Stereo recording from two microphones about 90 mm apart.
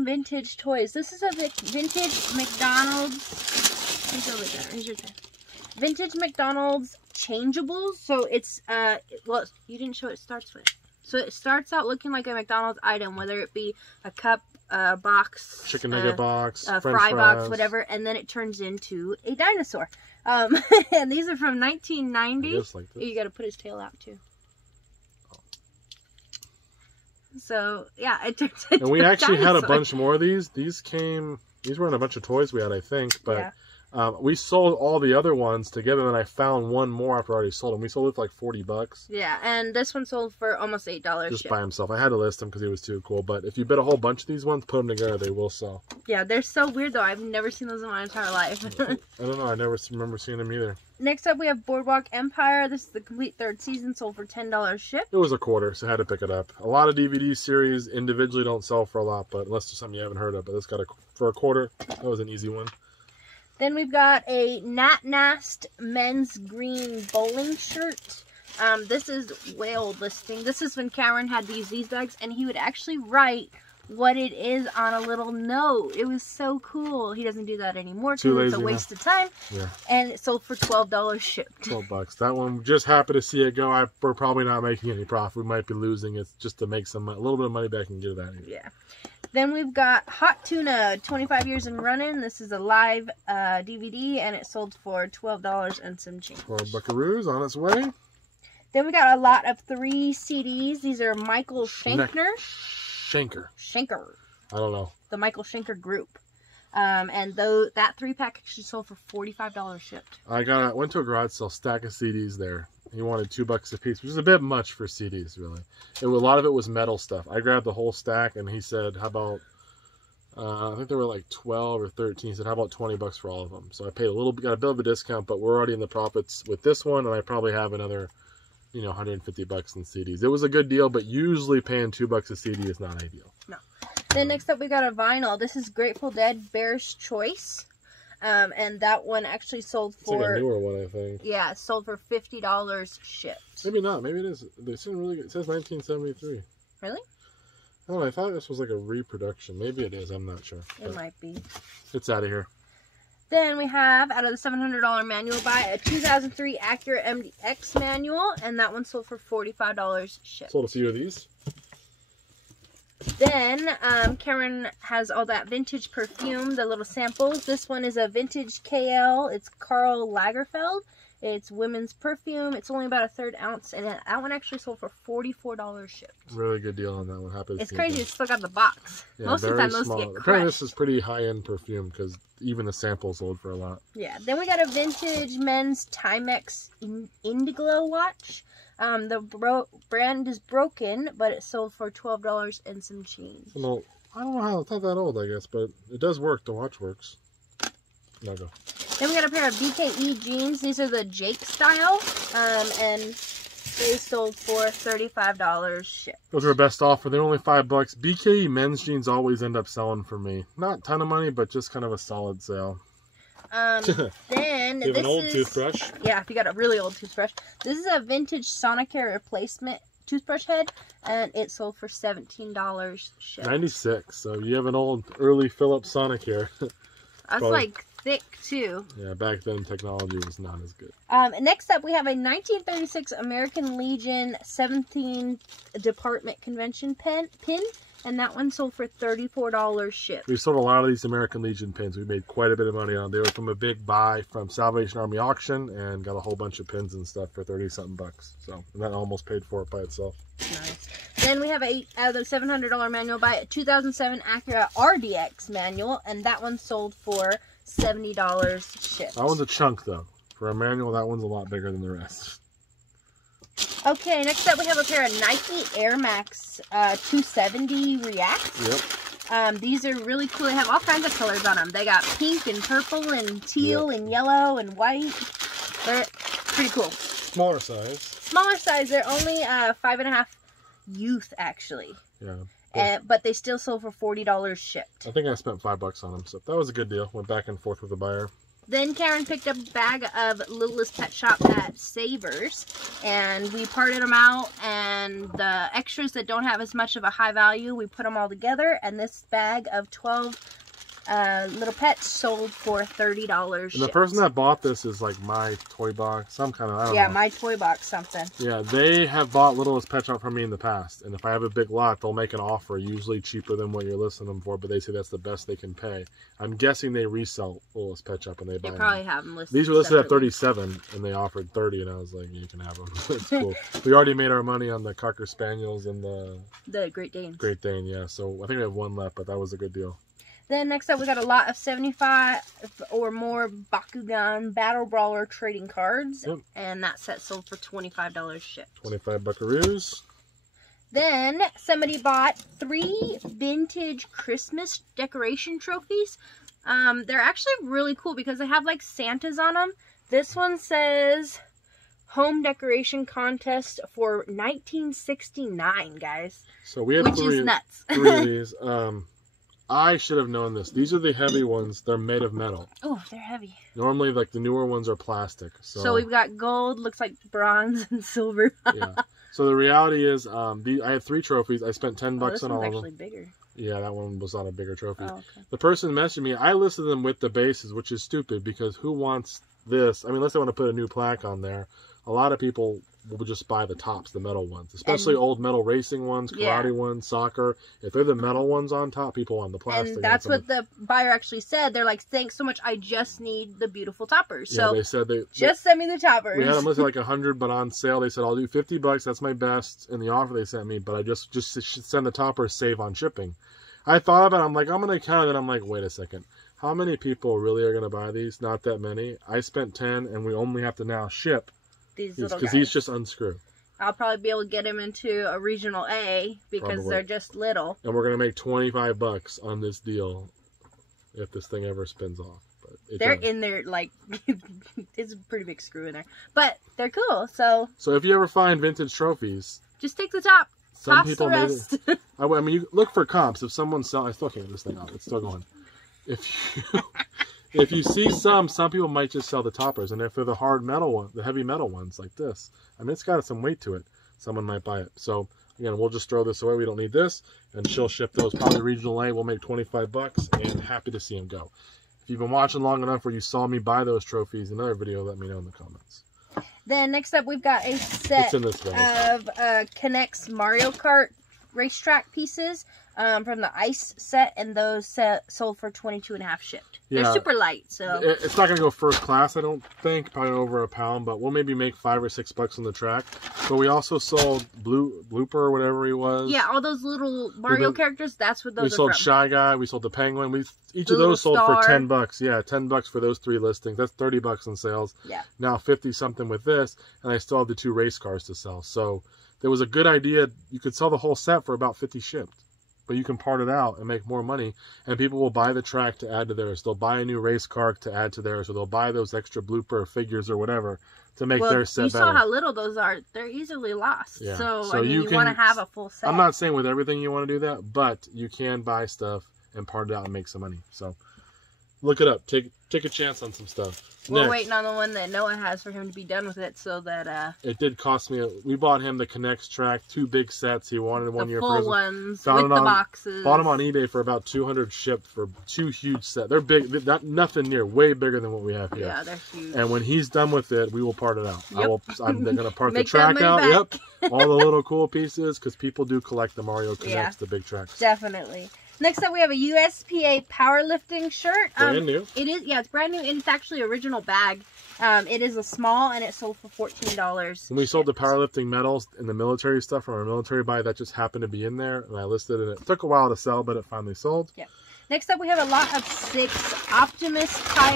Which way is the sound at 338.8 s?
90° right.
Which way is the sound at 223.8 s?
60° right (ahead or behind).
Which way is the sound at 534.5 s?
50° right (ahead or behind).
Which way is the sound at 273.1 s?
30° left (ahead or behind).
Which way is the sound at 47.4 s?
5° left (ahead or behind).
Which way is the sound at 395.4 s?
25° left (ahead or behind).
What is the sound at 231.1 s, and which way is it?
Speech, 35° left (ahead or behind).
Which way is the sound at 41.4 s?
45° right (ahead or behind).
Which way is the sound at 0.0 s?
25° left (ahead or behind).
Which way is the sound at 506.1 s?
45° right (ahead or behind).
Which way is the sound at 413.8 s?
20° left (ahead or behind).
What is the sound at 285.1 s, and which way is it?
Speech, 70° right (ahead or behind).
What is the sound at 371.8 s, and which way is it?
Speech, 60° right (ahead or behind).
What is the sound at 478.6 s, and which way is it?
Speech, 55° right (ahead or behind).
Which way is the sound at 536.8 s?
25° left (ahead or behind).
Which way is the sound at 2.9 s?
35° right (ahead or behind).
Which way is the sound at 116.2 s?
55° right (ahead or behind).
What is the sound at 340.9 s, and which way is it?
Speech, 25° left (ahead or behind).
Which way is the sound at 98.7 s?
30° left (ahead or behind).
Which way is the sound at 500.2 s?
30° right (ahead or behind).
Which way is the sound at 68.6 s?
20° left (ahead or behind).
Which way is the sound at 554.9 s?
20° left (ahead or behind).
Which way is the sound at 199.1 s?
30° left (ahead or behind).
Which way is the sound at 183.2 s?
30° right (ahead or behind).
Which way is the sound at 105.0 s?
40° left (ahead or behind).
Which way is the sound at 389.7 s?
30° left (ahead or behind).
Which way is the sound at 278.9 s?
30° left (ahead or behind).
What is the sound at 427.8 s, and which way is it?
Speech, 50° right (ahead or behind).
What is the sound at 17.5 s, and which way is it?
Speech, 30° left (ahead or behind).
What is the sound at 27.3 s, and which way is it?
Speech, 25° left (ahead or behind).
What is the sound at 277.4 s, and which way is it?
Speech, 90° right.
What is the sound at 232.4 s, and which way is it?
Speech, 40° left (ahead or behind).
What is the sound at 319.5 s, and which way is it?
Speech, 45° right (ahead or behind).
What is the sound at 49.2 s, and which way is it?
Speech, 60° right (ahead or behind).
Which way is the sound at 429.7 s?
15° left (ahead or behind).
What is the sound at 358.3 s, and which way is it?
Speech, 65° right (ahead or behind).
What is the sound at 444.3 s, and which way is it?
Speech, 55° right (ahead or behind).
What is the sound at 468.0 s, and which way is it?
Speech, 55° right (ahead or behind).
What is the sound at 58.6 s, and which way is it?
Speech, 70° right (ahead or behind).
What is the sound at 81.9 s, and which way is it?
Speech, 50° right (ahead or behind).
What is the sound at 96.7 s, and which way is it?
Speech, 50° right (ahead or behind).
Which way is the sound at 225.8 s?
60° right (ahead or behind).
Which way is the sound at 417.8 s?
60° right (ahead or behind).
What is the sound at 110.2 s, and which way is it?
Speech, 60° right (ahead or behind).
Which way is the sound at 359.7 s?
55° right (ahead or behind).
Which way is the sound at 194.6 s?
55° right (ahead or behind).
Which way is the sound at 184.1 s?
25° left (ahead or behind).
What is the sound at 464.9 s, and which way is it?
A woman's voice, 30° left (ahead or behind).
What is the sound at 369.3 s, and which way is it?
Speech, 55° right (ahead or behind).